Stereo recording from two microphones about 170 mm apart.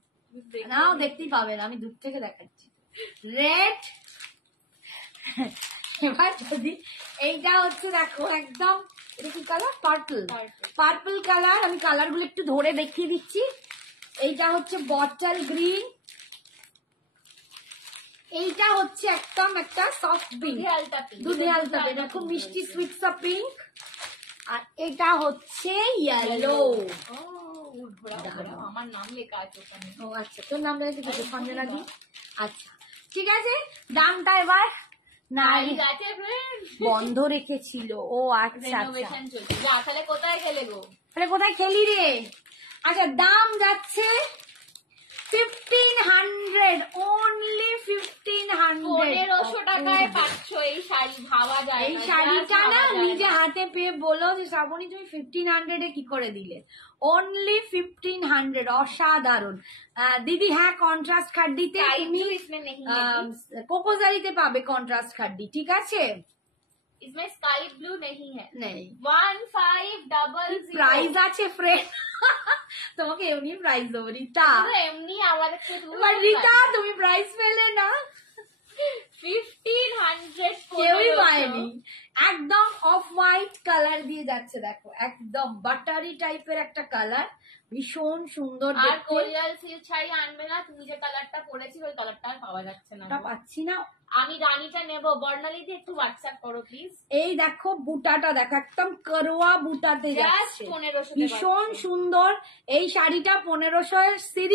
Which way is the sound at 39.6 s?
30° left (ahead or behind).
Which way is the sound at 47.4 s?
25° right (ahead or behind).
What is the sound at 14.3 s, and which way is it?
A woman's voice, 25° right (ahead or behind).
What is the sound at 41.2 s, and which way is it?
A woman's voice, 15° right (ahead or behind).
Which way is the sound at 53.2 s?
25° right (ahead or behind).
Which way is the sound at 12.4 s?
10° right (ahead or behind).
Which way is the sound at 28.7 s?
30° left (ahead or behind).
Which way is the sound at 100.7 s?
30° left (ahead or behind).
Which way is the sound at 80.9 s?
25° right (ahead or behind).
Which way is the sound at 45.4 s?
25° right (ahead or behind).